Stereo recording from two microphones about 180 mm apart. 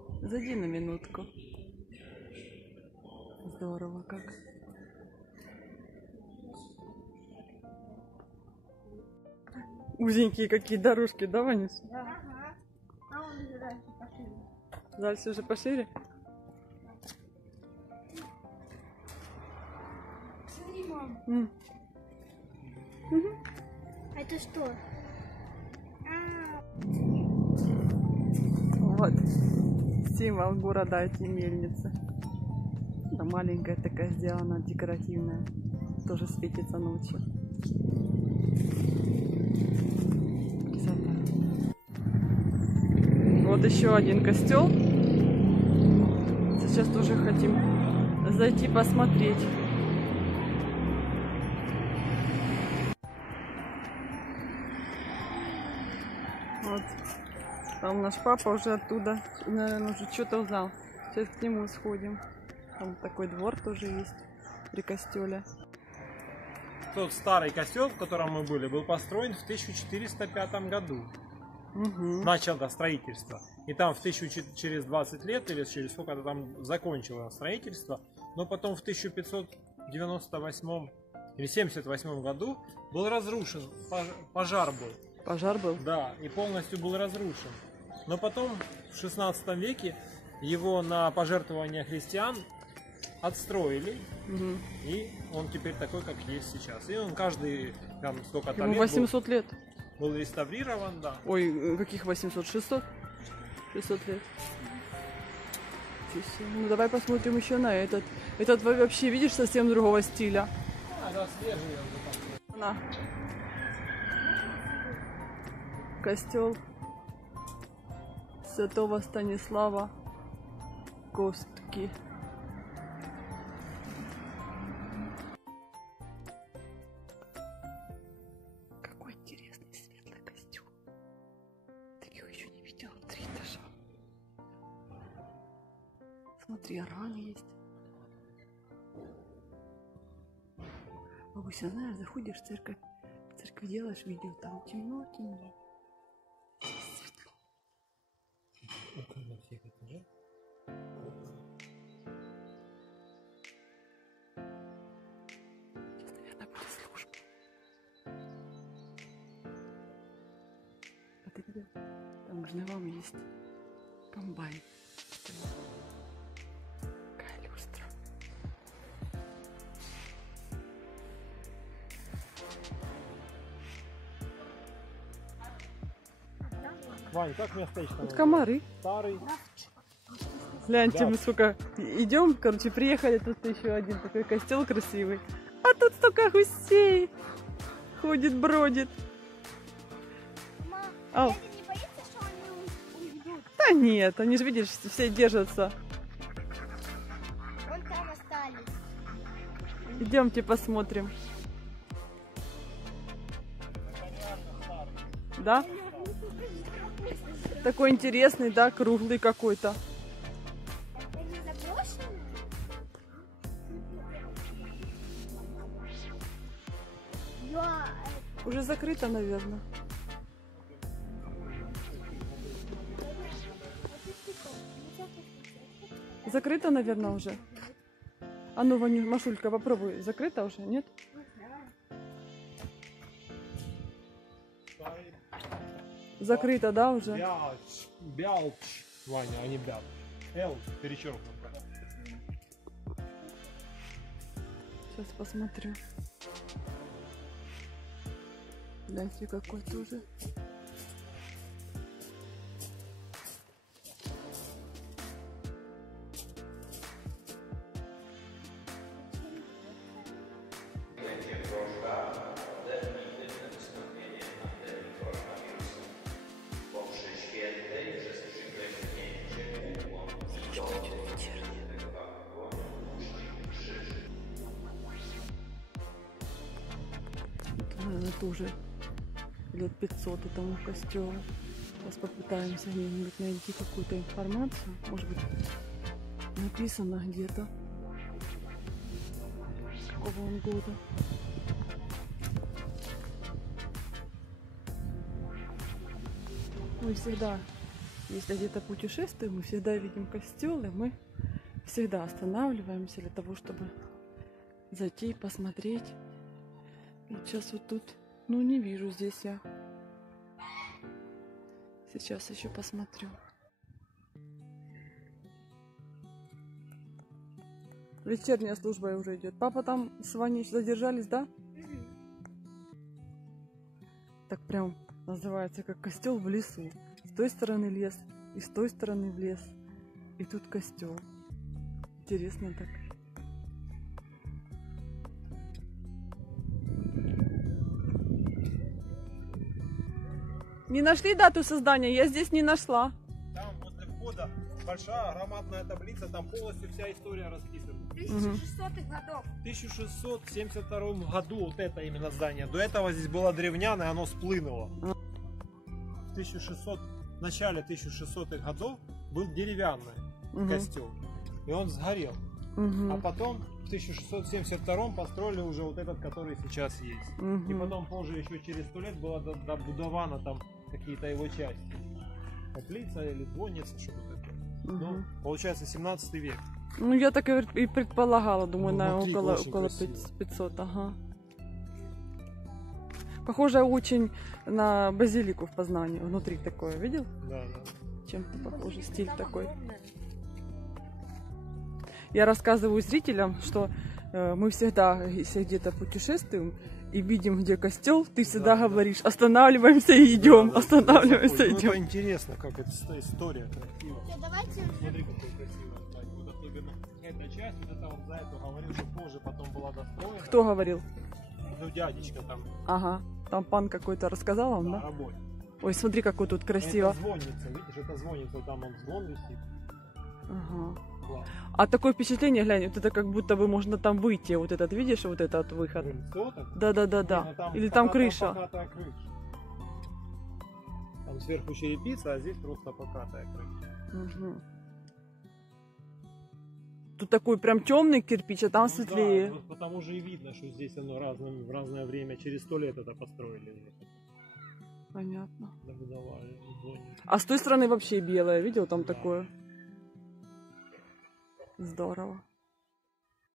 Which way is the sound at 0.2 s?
Centre (ahead or behind).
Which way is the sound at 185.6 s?
10° right (ahead or behind).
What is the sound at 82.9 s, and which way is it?
Speech, 5° left (ahead or behind).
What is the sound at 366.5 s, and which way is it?
Speech, 5° left (ahead or behind).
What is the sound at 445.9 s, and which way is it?
Speech, centre (ahead or behind).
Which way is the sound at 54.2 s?
55° left (ahead or behind).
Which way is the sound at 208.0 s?
10° right (ahead or behind).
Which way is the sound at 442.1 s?
50° right (ahead or behind).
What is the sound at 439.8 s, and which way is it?
Speech, 40° right (ahead or behind).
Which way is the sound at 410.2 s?
15° right (ahead or behind).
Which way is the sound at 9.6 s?
15° right (ahead or behind).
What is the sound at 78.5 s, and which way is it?
Speech, 10° left (ahead or behind).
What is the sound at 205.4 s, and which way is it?
Speech, 10° right (ahead or behind).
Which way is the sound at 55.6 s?
45° left (ahead or behind).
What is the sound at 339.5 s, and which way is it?
Music, centre (ahead or behind).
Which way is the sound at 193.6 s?
5° right (ahead or behind).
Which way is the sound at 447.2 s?
15° right (ahead or behind).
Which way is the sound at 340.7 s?
10° right (ahead or behind).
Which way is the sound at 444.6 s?
Centre (ahead or behind).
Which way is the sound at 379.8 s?
5° right (ahead or behind).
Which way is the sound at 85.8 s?
15° left (ahead or behind).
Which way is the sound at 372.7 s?
15° right (ahead or behind).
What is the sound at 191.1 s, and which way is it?
Music, 5° right (ahead or behind).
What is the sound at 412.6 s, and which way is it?
Speech, 20° right (ahead or behind).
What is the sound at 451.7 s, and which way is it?
Speech, 15° right (ahead or behind).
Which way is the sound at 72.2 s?
10° left (ahead or behind).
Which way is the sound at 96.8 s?
10° left (ahead or behind).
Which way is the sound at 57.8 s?
10° right (ahead or behind).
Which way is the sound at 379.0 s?
25° right (ahead or behind).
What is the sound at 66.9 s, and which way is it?
Speech, 10° left (ahead or behind).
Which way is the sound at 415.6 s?
10° right (ahead or behind).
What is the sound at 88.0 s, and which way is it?
Speech, 20° left (ahead or behind).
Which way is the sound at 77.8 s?
10° left (ahead or behind).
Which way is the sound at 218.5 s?
15° right (ahead or behind).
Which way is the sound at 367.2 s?
10° right (ahead or behind).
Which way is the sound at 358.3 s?
20° left (ahead or behind).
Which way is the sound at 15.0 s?
10° right (ahead or behind).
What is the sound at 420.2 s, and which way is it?
Speech, centre (ahead or behind).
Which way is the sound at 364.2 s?
30° left (ahead or behind).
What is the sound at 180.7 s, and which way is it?
Speech, 10° right (ahead or behind).